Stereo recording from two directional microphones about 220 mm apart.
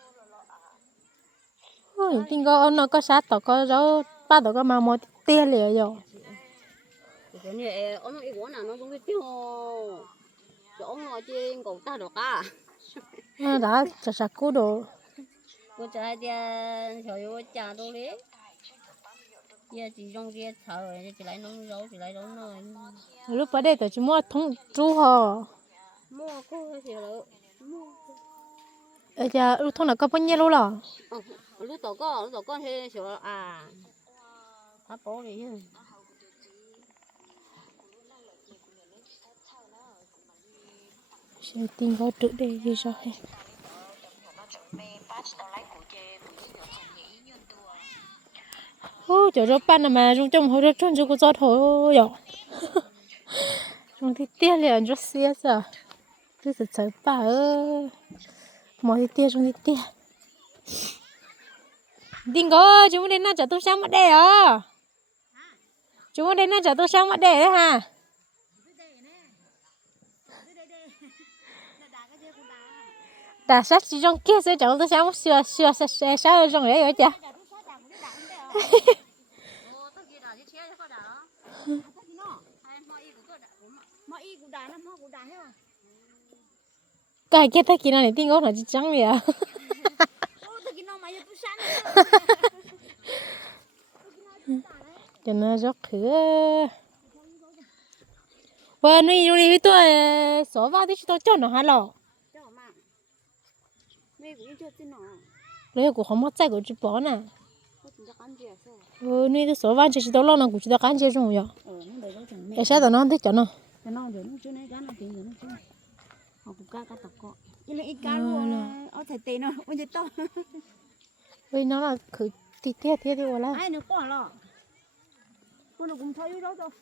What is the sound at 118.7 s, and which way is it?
Speech, 45° right (ahead or behind).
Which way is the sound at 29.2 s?
5° right (ahead or behind).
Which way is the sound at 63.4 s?
25° right (ahead or behind).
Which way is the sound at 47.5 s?
30° left (ahead or behind).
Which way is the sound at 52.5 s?
25° right (ahead or behind).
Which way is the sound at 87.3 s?
20° right (ahead or behind).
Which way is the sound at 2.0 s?
20° right (ahead or behind).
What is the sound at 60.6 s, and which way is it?
Speech, 30° right (ahead or behind).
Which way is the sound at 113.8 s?
15° left (ahead or behind).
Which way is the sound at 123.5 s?
55° right (ahead or behind).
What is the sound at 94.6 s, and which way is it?
Speech, 15° right (ahead or behind).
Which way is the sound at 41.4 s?
20° right (ahead or behind).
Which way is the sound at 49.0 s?
30° right (ahead or behind).